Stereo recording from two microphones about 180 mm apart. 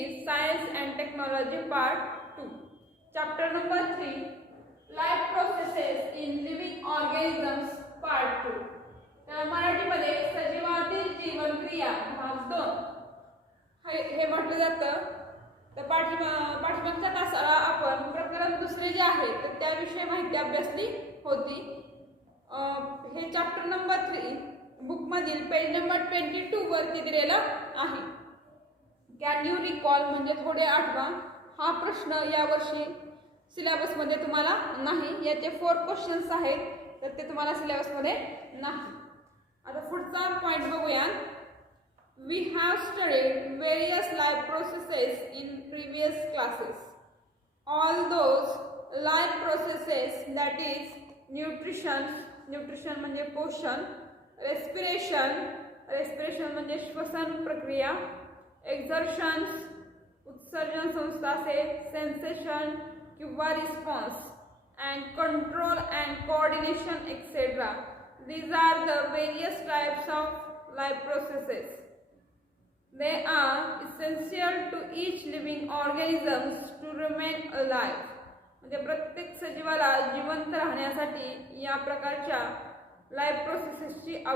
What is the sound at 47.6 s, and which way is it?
A woman's voice, 25° right (ahead or behind).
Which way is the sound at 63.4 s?
10° right (ahead or behind).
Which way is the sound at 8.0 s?
15° right (ahead or behind).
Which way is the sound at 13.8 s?
25° right (ahead or behind).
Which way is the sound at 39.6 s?
25° right (ahead or behind).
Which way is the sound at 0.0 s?
10° right (ahead or behind).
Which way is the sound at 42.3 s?
25° right (ahead or behind).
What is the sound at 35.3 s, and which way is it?
A woman's voice, centre (ahead or behind).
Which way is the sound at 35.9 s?
20° right (ahead or behind).